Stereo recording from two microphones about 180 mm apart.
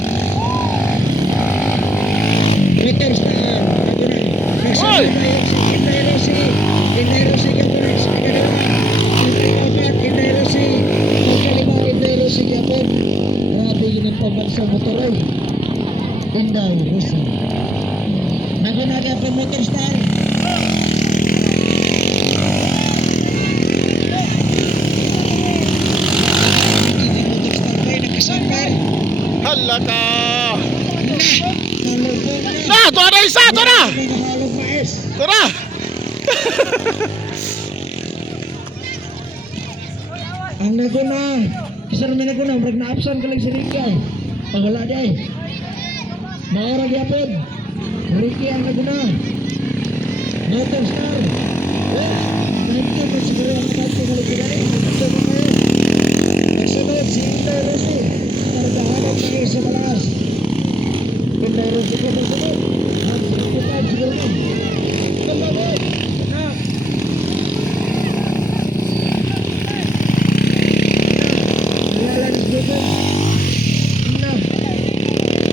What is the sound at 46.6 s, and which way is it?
A man's voice, 30° right (ahead or behind).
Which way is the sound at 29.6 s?
10° left (ahead or behind).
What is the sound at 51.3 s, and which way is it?
Vehicle, 15° left (ahead or behind).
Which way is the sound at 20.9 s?
45° left (ahead or behind).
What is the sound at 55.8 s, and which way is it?
Vehicle, 5° right (ahead or behind).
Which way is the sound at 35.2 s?
Centre (ahead or behind).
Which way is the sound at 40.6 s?
35° right (ahead or behind).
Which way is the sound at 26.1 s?
5° right (ahead or behind).